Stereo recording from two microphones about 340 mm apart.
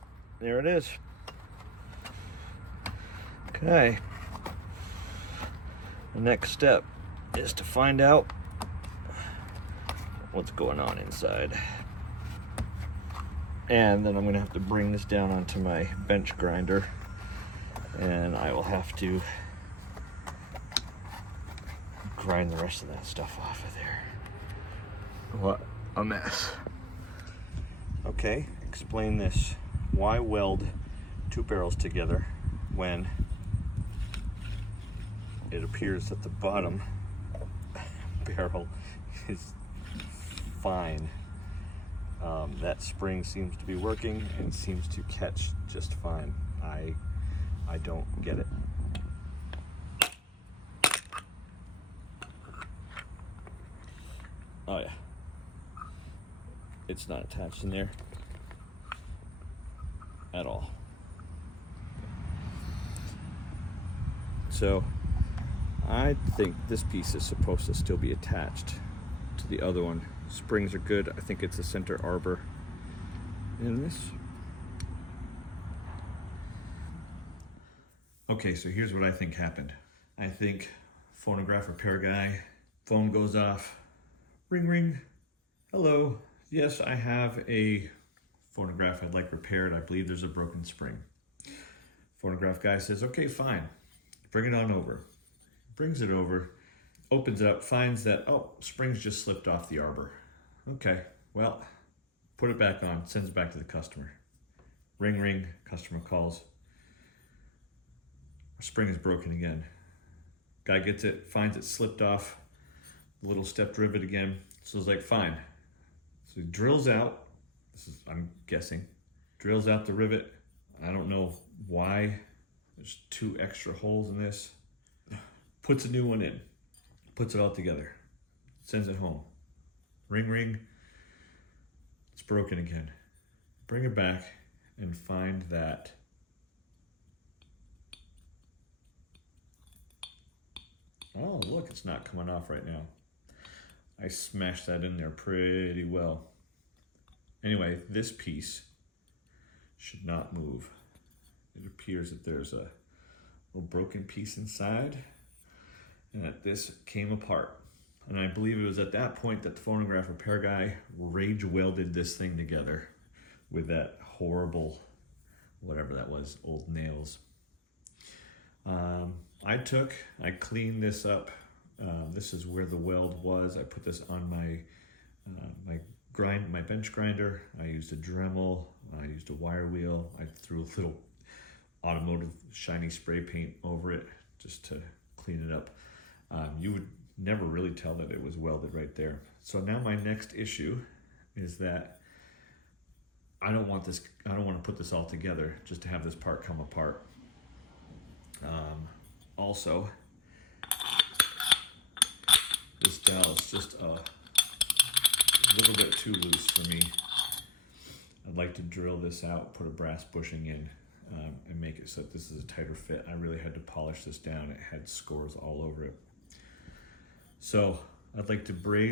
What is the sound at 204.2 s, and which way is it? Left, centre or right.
Typing, centre.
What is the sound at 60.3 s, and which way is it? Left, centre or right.
Speech, centre.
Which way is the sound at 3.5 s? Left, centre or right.
Right.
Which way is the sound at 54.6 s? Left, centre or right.
Centre.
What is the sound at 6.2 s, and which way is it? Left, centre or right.
Speech, right.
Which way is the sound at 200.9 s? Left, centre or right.
Centre.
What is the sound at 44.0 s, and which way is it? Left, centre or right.
Speech, centre.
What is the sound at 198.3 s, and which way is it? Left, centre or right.
Typing, left.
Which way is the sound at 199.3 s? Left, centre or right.
Left.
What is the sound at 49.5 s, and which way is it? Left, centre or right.
Finger snapping, centre.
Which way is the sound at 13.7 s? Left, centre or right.
Right.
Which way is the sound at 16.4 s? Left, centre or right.
Right.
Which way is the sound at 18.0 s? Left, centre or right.
Right.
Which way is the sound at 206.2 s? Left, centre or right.
Centre.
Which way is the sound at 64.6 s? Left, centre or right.
Centre.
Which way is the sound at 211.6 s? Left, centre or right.
Left.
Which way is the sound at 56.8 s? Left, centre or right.
Centre.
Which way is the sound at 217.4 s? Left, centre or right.
Left.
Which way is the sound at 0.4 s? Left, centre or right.
Right.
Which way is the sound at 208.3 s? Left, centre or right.
Left.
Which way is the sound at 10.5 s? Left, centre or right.
Right.